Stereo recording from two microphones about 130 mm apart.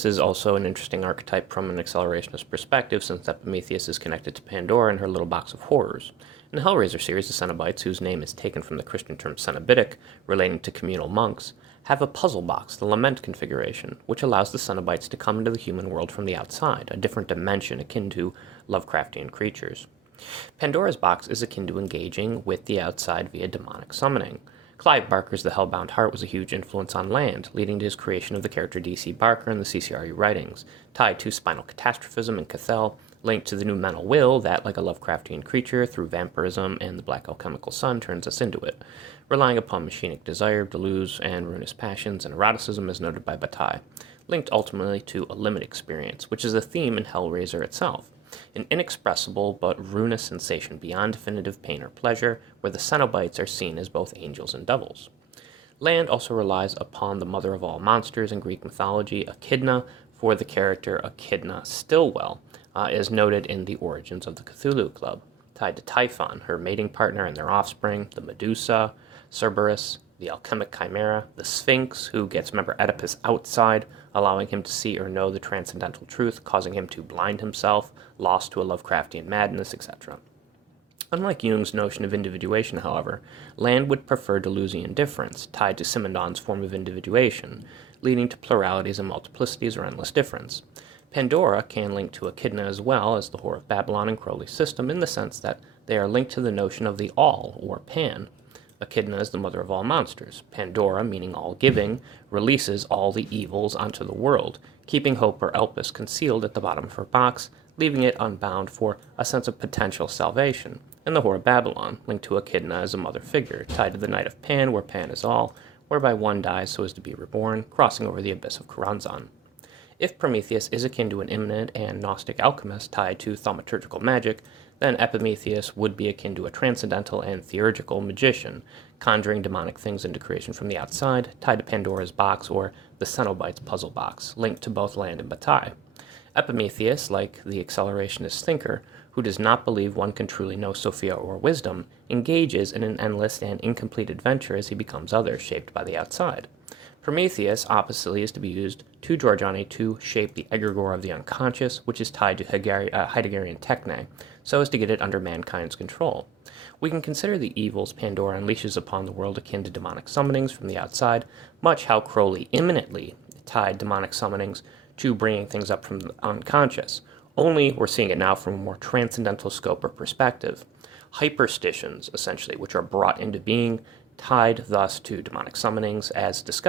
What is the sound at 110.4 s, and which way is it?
Speech, 40° right (ahead or behind).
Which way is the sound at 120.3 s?
40° right (ahead or behind).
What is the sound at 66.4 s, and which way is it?
Speech, 35° right (ahead or behind).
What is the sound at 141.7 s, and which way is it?
Speech, 30° right (ahead or behind).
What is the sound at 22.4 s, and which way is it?
Speech, 45° right (ahead or behind).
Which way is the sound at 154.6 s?
40° right (ahead or behind).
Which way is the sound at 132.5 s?
40° right (ahead or behind).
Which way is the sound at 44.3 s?
45° right (ahead or behind).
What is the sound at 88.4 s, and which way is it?
Speech, 40° right (ahead or behind).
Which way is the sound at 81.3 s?
45° right (ahead or behind).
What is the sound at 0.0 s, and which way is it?
Speech, 50° right (ahead or behind).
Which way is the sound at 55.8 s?
40° right (ahead or behind).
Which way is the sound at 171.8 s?
40° right (ahead or behind).